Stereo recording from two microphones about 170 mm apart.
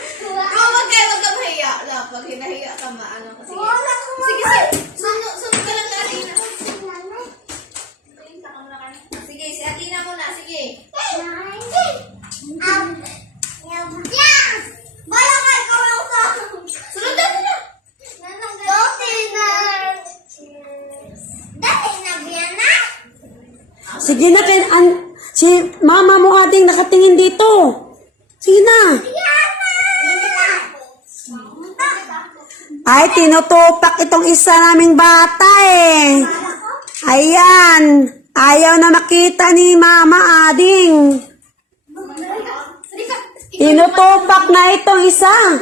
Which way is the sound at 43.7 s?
10° left (ahead or behind).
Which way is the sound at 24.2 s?
30° left (ahead or behind).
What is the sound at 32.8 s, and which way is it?
A woman's voice, 15° left (ahead or behind).